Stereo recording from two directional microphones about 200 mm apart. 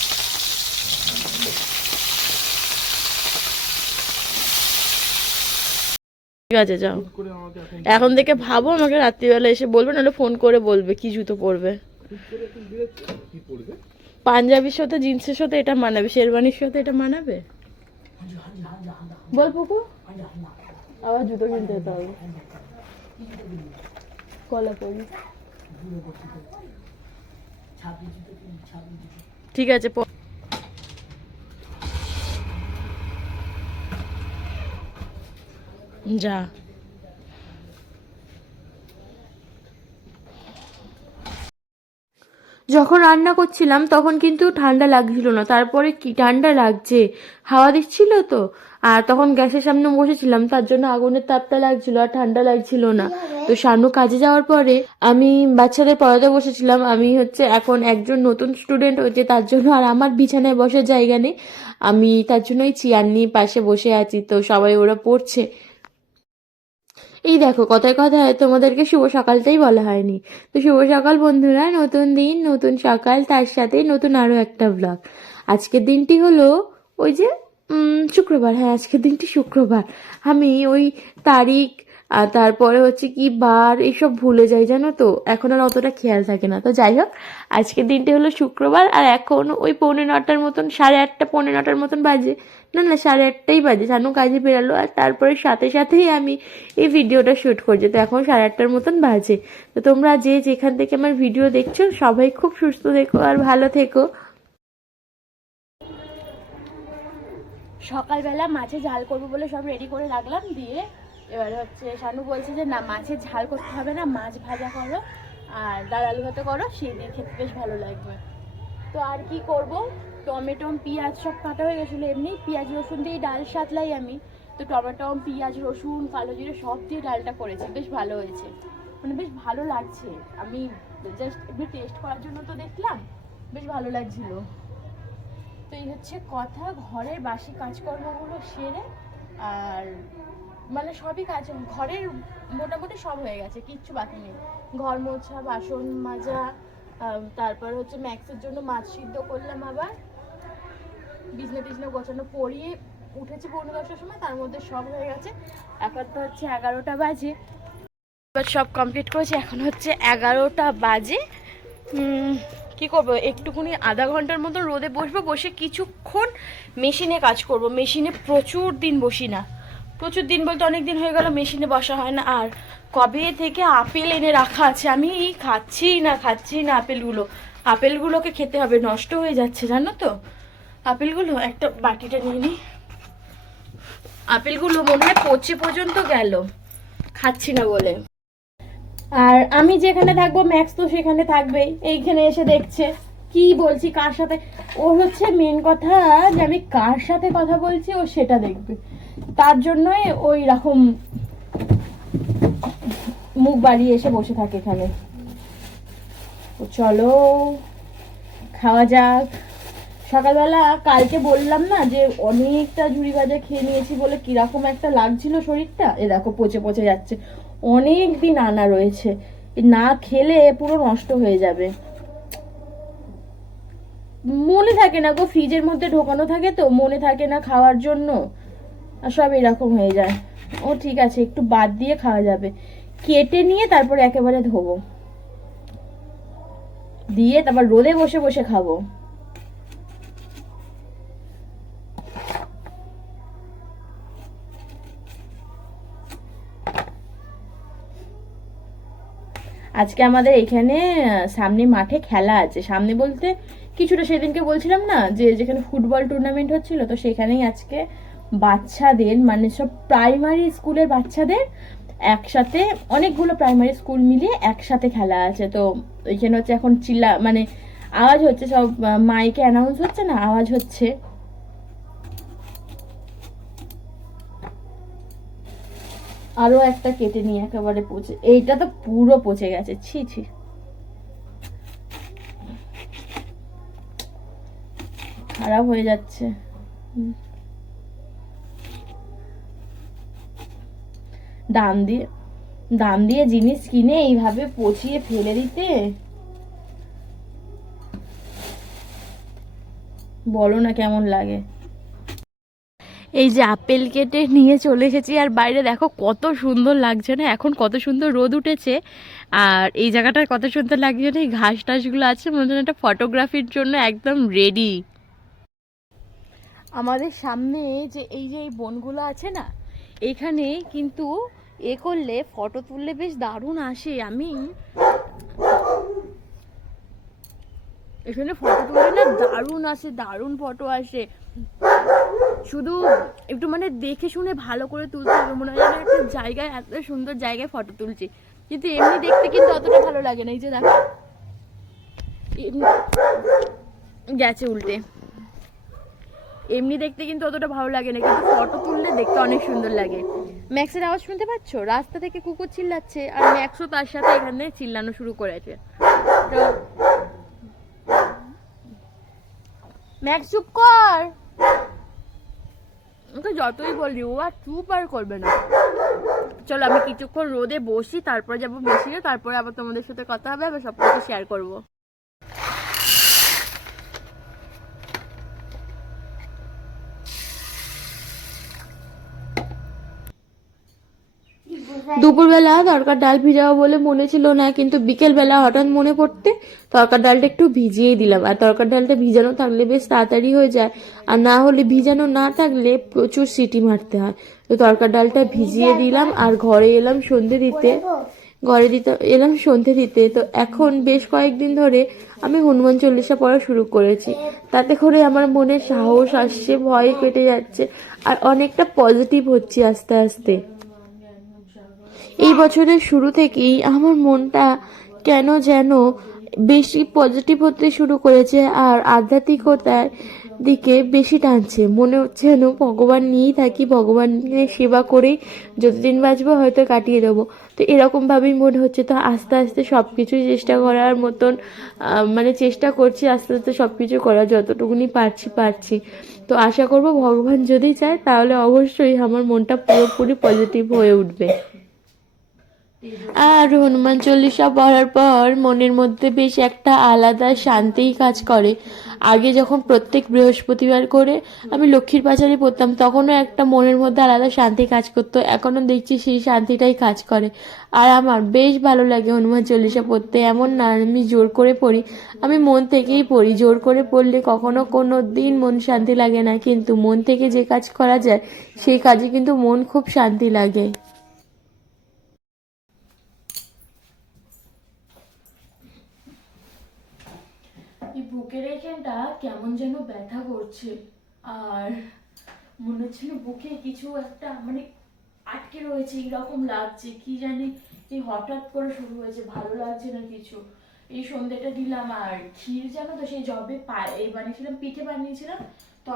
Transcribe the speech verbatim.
ঠিক আছে যাও, এখন থেকে ভাবো, আমাকে রাত্রিবেলা এসে বলবে, নাহলে ফোন করে বলবে কি জুতো পরবে। পাঞ্জাবির সাথে জিন্সের সাথে এটা মানাবে, শেরওয়ানির সাথে এটা মানাবে? বল পুকু, আবার জুতো কিনতে যেতে হবে। কলা পরি, ঠিক আছে। যা যখন রান্না করছিলাম তখন কিন্তু ঠান্ডা লাগছিল না, তারপরে কি ঠান্ডা লাগছে, হাওয়া দিচ্ছিল তো, আর তখন গ্যাসের সামনে বসেছিলাম, তার জন্য আগুনের তাপটা লাগছিল আর ঠান্ডা লাগছিল না। তো শানু কাজে যাওয়ার পরে আমি বাচ্চাদের পড়াতে বসেছিলাম। আমি হচ্ছে এখন একজন নতুন স্টুডেন্ট হচ্ছে, তার জন্য আর আমার বিছানায় বসার জায়গা নেই, আমি তার জন্যই চেয়ার নিয়ে পাশে বসে আছি। তো সবাই ওরা পড়ছে। এই দেখো, কথায় কথায় তোমাদেরকে শুভ সকালটাই বলা হয়নি। তো শুভ সকাল বন্ধুরা, নতুন দিন নতুন সকাল, তার সাথে নতুন আরো একটা ব্লগ। আজকের দিনটি হলো ওই যে শুক্রবার, হ্যাঁ আজকের দিনটি শুক্রবার। আমি ওই তারিখ আর তারপরে হচ্ছে কি বার এইসব ভুলে যাই জানো তো, এখন আর অতটা খেয়াল থাকে না। তো যাই হোক, আজকের দিনটি হলো শুক্রবার, আর এখন ওই পৌনে নটার মতন, সাড়ে আটটা পৌনে নটার মতন বাজে, না না সাড়ে আটটাই বাজে। শানু কাজে বেরালো আর তারপরে সাথে সাথেই আমি এই ভিডিওটা শ্যুট করছি। তো এখন সাড়ে আটটার মতন বাজে। তো তোমরা যে যেখান থেকে আমার ভিডিও দেখছো সবাই খুব সুস্থ থেকো আর ভালো থেকো। সকালবেলা মাছে ঝাল করবো বলে সব রেডি করে রাখলাম, দিয়ে এবার হচ্ছে শানু বলছে যে না মাছের ঝাল করতে হবে না, মাছ ভাজা করো আর ডাল আলু ভাতে করো, সেই দিয়ে খেতে বেশ ভালো লাগবে। তো আর কি করব, টমেটো পেঁয়াজ সব কাটা হয়ে গেছিলো, এমনি পেঁয়াজ রসুন দিয়ে ডাল সাতলাই আমি। তো টমেটো পেঁয়াজ রসুন কালো জিরে সব দিয়ে ডালটা করেছি, বেশ ভালো হয়েছে, মানে বেশ ভালো লাগছে। আমি জাস্ট একটু টেস্ট করার জন্য তো দেখলাম, বেশ ভালো লাগছিল। তো এই হচ্ছে কথা, ঘরের বাসি কাজকর্মগুলো সেরে আর মানে সবই কাজ ঘরের মোটামুটি সব হয়ে গেছে, কিচ্ছু বাকি নেই। ঘর মোছা, বাসন মাজা, তারপর হচ্ছে ম্যাক্সের জন্য মাছ সিদ্ধ করলাম, আবার বিছনা টিছনা গোছানো, পরিয়ে উঠেছি পৌনে দশটার সময়, তার মধ্যে সব হয়ে গেছে। এখন তো হচ্ছে এগারোটা বাজে, এবার সব কমপ্লিট করেছি। এখন হচ্ছে এগারোটা বাজে, কি করবো, একটুখানি আধা ঘন্টার মতো রোদে বসবো, বসে কিছুক্ষণ মেশিনে কাজ করব। মেশিনে প্রচুর দিন বসি না, প্রচুর দিন বলতে অনেক দিন হয়ে গেল মেশিনে বসা হয় না। আর কবে থেকে আপেল এনে রাখা আছে, আমি খাচ্ছি না খাচ্ছি না আপেলগুলো। আপেলগুলোকে খেতে হবে, নষ্ট হয়ে যাচ্ছে জানো তো আপেলগুলো। একটা বাটিটা নিয়ে নিই, আপেলগুলো মনে হয় পচে পর্যন্ত গেল, খাচ্ছি না বলে। আর আমি যেখানে থাকবো ম্যাক্স তো সেখানে থাকবেই, এইখানে এসে দেখছে কি বলছি কার সাথে। ওর হচ্ছে মেন কথা যে আমি কার সাথে কথা বলছি ও সেটা দেখবে, তার জন্যই ওই রকম মুখ বাড়িয়ে এসে বসে থাকে এখানে। চলো খাওয়া যাক। সকালবেলা কালকে বললাম না যে অনেকটা ঝুড়ি ভাজা খেয়ে নিয়েছি বলে কিরকম একটা লাগছিল শরীরটা, এ দেখো পচে পচে যাচ্ছে। অনেক দিন আনা রয়েছে, না খেলে পুরো নষ্ট হয়ে যাবে। মনে থাকে না গো, ফ্রিজের মধ্যে ঢোকানো থাকে তো মনে থাকে না খাওয়ার জন্য, আর সব এরকম হয়ে যায়। ও ঠিক আছে, একটু বাদ দিয়ে খাওয়া যাবে, কেটে নিয়ে তারপরে একেবারে ধোবো, দিয়ে তারপর রোদে বসে বসে খাবো। আজকে আমাদের এখানে সামনে মাঠে খেলা আছে, সামনে বলতে কিছুটা সেদিনকে বলছিলাম না যে যেখানে ফুটবল টুর্নামেন্ট হচ্ছিল, তো সেখানেই আজকে বাচ্চাদের মানে সব প্রাইমারি স্কুলের বাচ্চাদের একসাথে অনেকগুলো প্রাইমারি স্কুল মিলিয়ে একসাথে খেলা আছে। তো ওইখানে হচ্ছে এখন চিল্লা মানে আওয়াজ হচ্ছে, সব মাইকে অ্যানাউন্স হচ্ছে না, আওয়াজ হচ্ছে। আরো একটা কেটে নিয়ে একেবারে পচে, এইটা তো পুরো পচে গেছে, ছি ছি। খারাপ হয়ে যাচ্ছে। দাম দিয়ে দাম দিয়ে জিনিস কিনে এইভাবে পচিয়ে ফেলে দিতে, বলো না কেমন লাগে। এই যে আপেল কেটে নিয়ে চলে এসেছি, আর বাইরে দেখো কত সুন্দর লাগছে না, এখন কত সুন্দর রোদ উঠেছে, আর এই জায়গাটা কত সুন্দর লাগছে না, এই ঘাস টাসগুলো আছে, মনে হয় একটা ফটোগ্রাফির জন্য একদম রেডি। আমাদের সামনে যে এই যে এই বনগুলো আছে না, এখানে কিন্তু এ করলে ফটো তুললে বেশ দারুণ আসে। আমি এখানে ফটো তুললে না দারুণ আসে, দারুণ ফটো আসে, শুধু একটু মানে দেখে শুনে ভালো করে তুলতে হবে, মনে হয় একটা জায়গায় এত সুন্দর জায়গায় ফটো তুলছি, কিন্তু এমনি দেখতে কিন্তু অতটা ভালো লাগে না। এই যে দেখো গেছে উল্টে, এমনি দেখতে কিন্তু অতটা ভালো লাগে না, কিন্তু ফটো তুললে দেখতে অনেক সুন্দর লাগে। ম্যাক্সের আওয়াজ শুনতে পাচ্ছ, রাস্তা থেকে কুকুর চিল্লাচ্ছে, আর ম্যাক্সও তার সাথে এখানে চিল্লানো শুরু করেছে। তো ম্যাক্স চুপ কর, ওকে যতই বলি ও আর চুপ আর করবে না। চলো আমি কিছুক্ষণ রোদে বসি, তারপরে যাবো মেশিনে, তারপরে আবার তোমাদের সাথে কথা হবে, আবার সব কিছু শেয়ার করবো। দুপুরবেলা তরকার ডাল ভিজাবো বলে মনে ছিল না, কিন্তু বিকেলবেলা হঠাৎ মনে পড়তে তরকার ডালটা একটু ভিজিয়ে দিলাম। আর তরকার ডালটা ভিজানো থাকলে বেশ তাড়াতাড়ি হয়ে যায়, আর না হলে ভিজানো না থাকলে প্রচুর সিটি মারতে হয়। তো তরকার ডালটা ভিজিয়ে দিলাম, আর ঘরে এলাম সন্ধে দিতে ঘরে দিতে এলাম সন্ধে দিতে তো এখন বেশ কয়েকদিন ধরে আমি হনুমান চল্লিশা পড়া শুরু করেছি, তাতে করে আমার মনে সাহস আসছে, ভয় কেটে যাচ্ছে, আর অনেকটা পজিটিভ হচ্ছে আস্তে আস্তে। এই বছরের শুরু থেকেই আমার মনটা কেন যেন বেশি পজিটিভ হতে শুরু করেছে, আর আধ্যাত্মিকতার দিকে বেশি টানছে। মনে হচ্ছে যেন ভগবান নিয়েই থাকি, ভগবানের সেবা করেই যতদিন বাঁচবো হয়তো কাটিয়ে দেবো। তো এরকমভাবেই মনে হচ্ছে। তো আস্তে আস্তে সব কিছুই চেষ্টা করার মতন মানে চেষ্টা করছি আস্তে আস্তে সব কিছু করার, যতটুকুনি পারছি পারছি তো আশা করব ভগবান যদি চায় তাহলে অবশ্যই আমার মনটা পুরোপুরি পজিটিভ হয়ে উঠবে। আর হনুমান চল্লিশা পড়ার পর মনের মধ্যে বেশ একটা আলাদা শান্তিই কাজ করে। আগে যখন প্রত্যেক বৃহস্পতিবার করে আমি লক্ষ্মীর পাঁচালী পড়তাম তখনও একটা মনের মধ্যে আলাদা শান্তি কাজ করতো, এখনও দেখছি সেই শান্তিটাই কাজ করে। আর আমার বেশ ভালো লাগে হনুমান চল্লিশা পড়তে। এমন না আমি জোর করে পড়ি, আমি মন থেকেই পড়ি। জোর করে পড়লে কখনো কোনো দিন মন শান্তি লাগে না, কিন্তু মন থেকে যে কাজ করা যায় সেই কাজে কিন্তু মন খুব শান্তি লাগে। এই বুকের এখানটা কেমন যেন ব্যথা করছে, আর মনে হচ্ছিল বুকে কিছু একটা মানে আটকে রয়েছে, এইরকম লাগছে। কি জানি এই হঠাৎ করে শুরু হয়েছে, ভালো লাগছে না কিছু। এই সন্ধ্যেটা দিলাম, আর ক্ষীর জানো তো সেই জবে পায়ে বানিয়েছিলাম, পিঠে বানিয়েছিলাম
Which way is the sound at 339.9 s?
15° right (ahead or behind).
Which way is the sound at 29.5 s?
Centre (ahead or behind).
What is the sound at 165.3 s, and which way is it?
A woman's voice, 10° left (ahead or behind).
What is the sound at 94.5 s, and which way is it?
A woman's voice, 10° right (ahead or behind).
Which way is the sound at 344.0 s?
15° left (ahead or behind).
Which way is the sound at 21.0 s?
35° left (ahead or behind).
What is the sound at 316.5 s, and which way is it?
A woman's voice, 10° left (ahead or behind).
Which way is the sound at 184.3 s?
Centre (ahead or behind).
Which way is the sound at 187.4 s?
10° left (ahead or behind).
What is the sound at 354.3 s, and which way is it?
Speech, 10° left (ahead or behind).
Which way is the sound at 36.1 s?
Centre (ahead or behind).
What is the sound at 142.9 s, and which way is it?
A woman's voice, centre (ahead or behind).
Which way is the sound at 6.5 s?
Centre (ahead or behind).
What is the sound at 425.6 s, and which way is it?
A woman's voice, 5° right (ahead or behind).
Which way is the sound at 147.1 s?
Centre (ahead or behind).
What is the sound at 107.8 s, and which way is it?
A woman's voice, 5° right (ahead or behind).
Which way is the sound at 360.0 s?
15° left (ahead or behind).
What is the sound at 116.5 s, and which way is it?
A woman's voice, 5° right (ahead or behind).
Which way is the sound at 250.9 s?
Centre (ahead or behind).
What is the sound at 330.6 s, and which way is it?
Speech, 10° left (ahead or behind).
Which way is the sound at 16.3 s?
40° left (ahead or behind).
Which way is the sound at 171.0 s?
10° left (ahead or behind).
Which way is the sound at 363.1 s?
5° left (ahead or behind).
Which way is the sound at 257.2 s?
15° right (ahead or behind).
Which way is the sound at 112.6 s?
10° right (ahead or behind).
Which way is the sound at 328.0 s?
5° left (ahead or behind).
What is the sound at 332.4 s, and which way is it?
Speech, 10° left (ahead or behind).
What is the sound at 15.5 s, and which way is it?
Speech, centre (ahead or behind).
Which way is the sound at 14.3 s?
Centre (ahead or behind).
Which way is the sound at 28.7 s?
30° left (ahead or behind).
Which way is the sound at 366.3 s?
10° left (ahead or behind).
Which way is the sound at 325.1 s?
10° left (ahead or behind).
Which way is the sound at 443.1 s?
35° right (ahead or behind).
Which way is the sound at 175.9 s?
10° left (ahead or behind).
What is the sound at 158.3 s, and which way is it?
Speech, 10° left (ahead or behind).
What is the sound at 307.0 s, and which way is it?
Speech, centre (ahead or behind).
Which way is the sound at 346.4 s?
10° left (ahead or behind).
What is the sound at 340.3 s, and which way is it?
Speech, 40° right (ahead or behind).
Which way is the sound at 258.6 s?
Centre (ahead or behind).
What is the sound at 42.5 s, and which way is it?
A woman's voice, 15° right (ahead or behind).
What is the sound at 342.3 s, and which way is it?
Speech, 20° right (ahead or behind).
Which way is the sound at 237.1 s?
Centre (ahead or behind).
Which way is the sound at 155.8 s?
10° right (ahead or behind).